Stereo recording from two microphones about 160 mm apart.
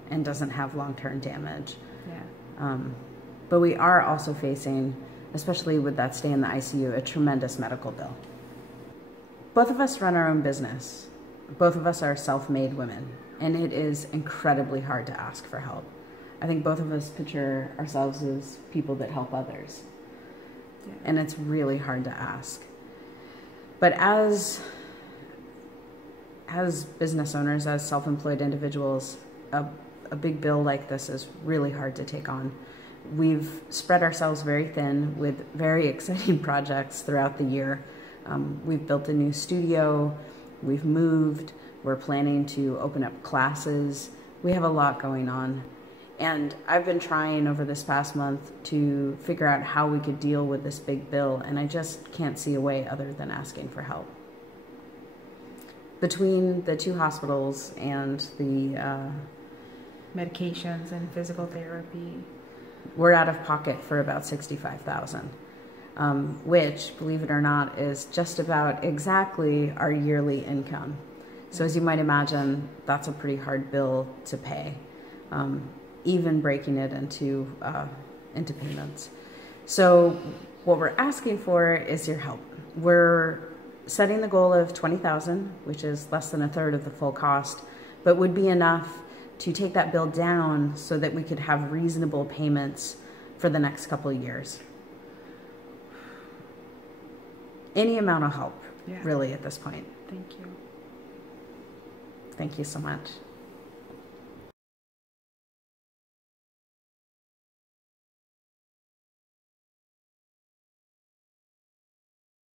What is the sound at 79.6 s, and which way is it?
Speech, 20° left (ahead or behind).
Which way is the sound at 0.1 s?
15° left (ahead or behind).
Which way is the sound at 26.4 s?
20° left (ahead or behind).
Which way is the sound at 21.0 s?
20° left (ahead or behind).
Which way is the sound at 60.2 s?
5° right (ahead or behind).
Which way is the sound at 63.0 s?
20° left (ahead or behind).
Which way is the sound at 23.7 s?
20° left (ahead or behind).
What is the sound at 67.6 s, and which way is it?
Speech, 20° left (ahead or behind).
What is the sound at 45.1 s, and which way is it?
Speech, 20° left (ahead or behind).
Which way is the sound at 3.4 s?
15° left (ahead or behind).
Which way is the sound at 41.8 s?
20° left (ahead or behind).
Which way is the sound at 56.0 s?
20° left (ahead or behind).